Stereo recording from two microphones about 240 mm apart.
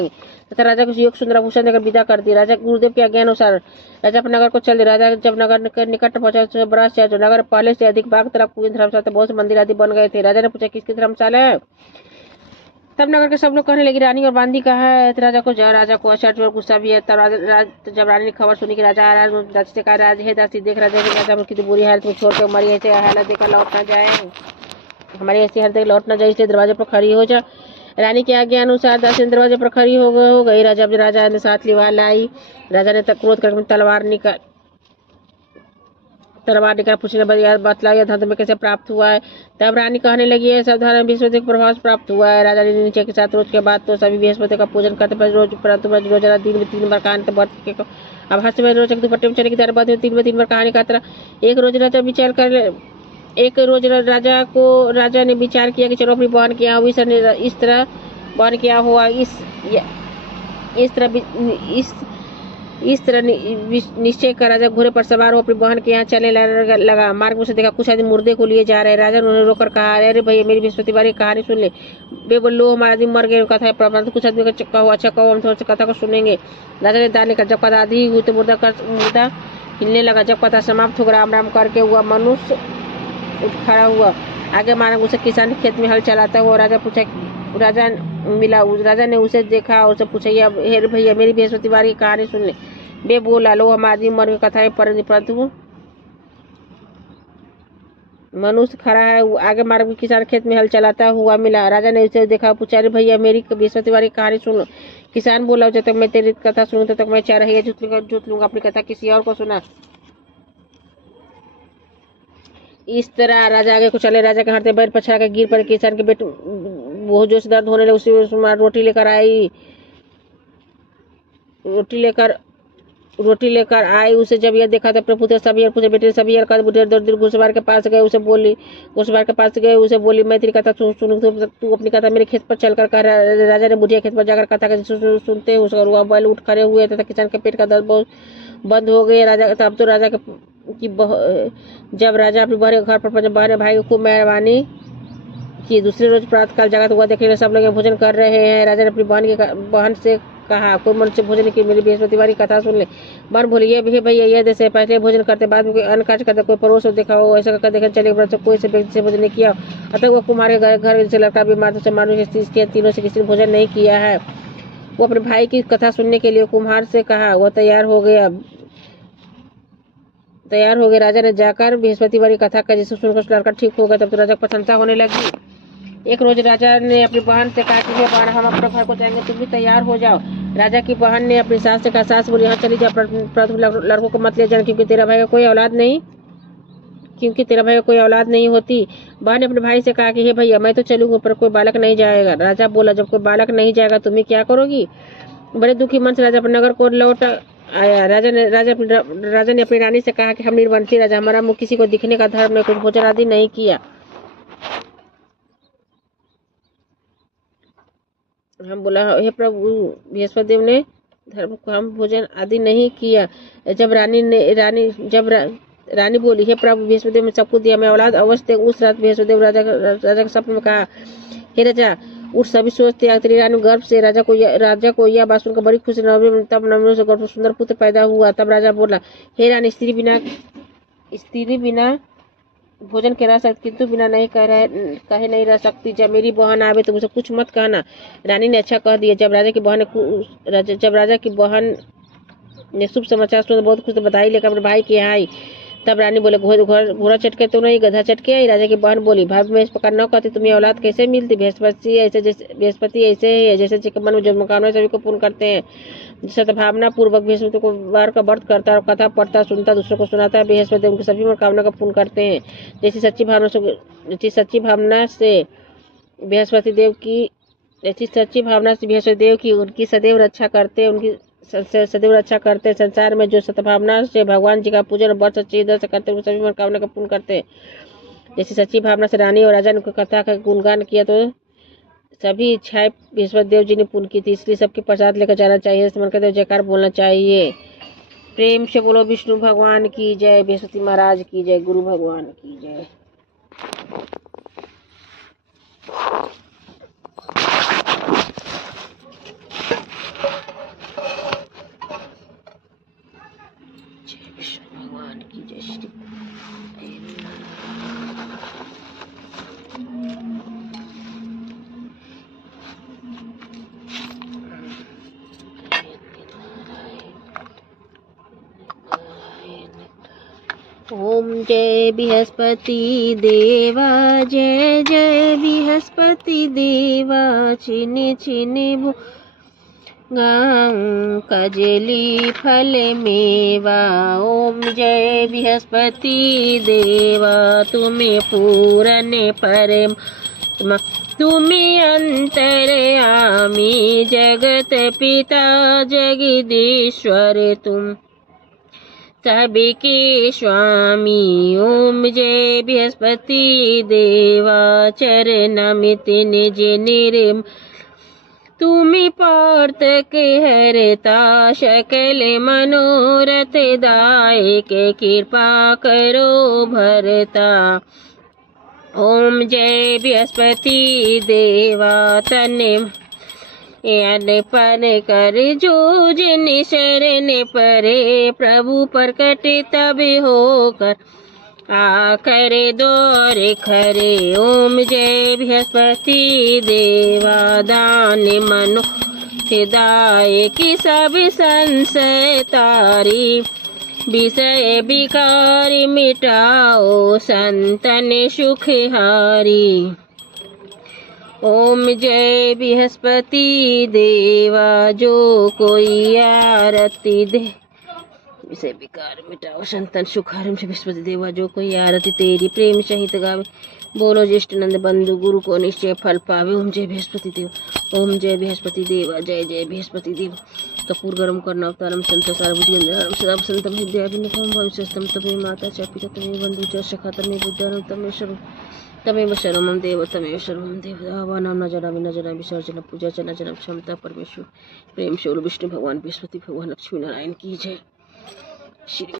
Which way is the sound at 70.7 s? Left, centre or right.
Left.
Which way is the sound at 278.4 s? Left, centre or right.
Left.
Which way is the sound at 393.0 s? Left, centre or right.
Left.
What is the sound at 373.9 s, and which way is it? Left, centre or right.
Mantra, left.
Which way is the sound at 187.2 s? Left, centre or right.
Left.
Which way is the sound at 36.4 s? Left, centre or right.
Left.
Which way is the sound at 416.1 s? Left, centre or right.
Left.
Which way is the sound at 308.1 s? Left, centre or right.
Centre.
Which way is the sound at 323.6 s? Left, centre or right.
Left.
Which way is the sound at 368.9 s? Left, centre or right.
Left.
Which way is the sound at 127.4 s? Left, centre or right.
Left.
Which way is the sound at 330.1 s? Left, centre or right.
Left.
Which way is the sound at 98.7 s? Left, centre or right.
Left.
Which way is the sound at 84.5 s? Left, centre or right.
Left.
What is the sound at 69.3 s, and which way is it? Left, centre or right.
A man's voice, left.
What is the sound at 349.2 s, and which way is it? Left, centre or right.
Mantra, left.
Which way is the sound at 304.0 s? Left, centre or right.
Left.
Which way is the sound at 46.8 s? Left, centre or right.
Left.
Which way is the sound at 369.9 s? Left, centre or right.
Left.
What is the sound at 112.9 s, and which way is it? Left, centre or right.
Speech, left.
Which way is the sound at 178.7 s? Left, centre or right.
Left.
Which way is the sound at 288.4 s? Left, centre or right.
Left.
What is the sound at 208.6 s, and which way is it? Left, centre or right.
Speech, left.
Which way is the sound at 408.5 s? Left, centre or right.
Left.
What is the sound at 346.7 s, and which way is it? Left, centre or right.
Mantra, left.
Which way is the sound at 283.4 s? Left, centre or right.
Left.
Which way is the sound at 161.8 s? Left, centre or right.
Left.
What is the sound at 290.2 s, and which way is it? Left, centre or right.
Speech, left.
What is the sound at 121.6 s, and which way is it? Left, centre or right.
Speech, left.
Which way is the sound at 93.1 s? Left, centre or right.
Left.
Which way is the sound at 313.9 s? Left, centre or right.
Centre.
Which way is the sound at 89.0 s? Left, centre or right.
Left.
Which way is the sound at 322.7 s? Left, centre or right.
Left.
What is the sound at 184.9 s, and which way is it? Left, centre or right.
Speech, left.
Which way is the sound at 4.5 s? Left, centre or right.
Left.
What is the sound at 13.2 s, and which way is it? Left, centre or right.
Speech, left.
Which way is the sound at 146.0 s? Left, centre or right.
Left.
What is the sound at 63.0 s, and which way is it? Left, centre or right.
Speech, left.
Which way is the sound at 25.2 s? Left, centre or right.
Left.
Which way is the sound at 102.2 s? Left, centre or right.
Left.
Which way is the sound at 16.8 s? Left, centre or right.
Left.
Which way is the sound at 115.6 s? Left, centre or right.
Left.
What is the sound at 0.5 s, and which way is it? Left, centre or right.
Speech, left.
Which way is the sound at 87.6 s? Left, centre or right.
Left.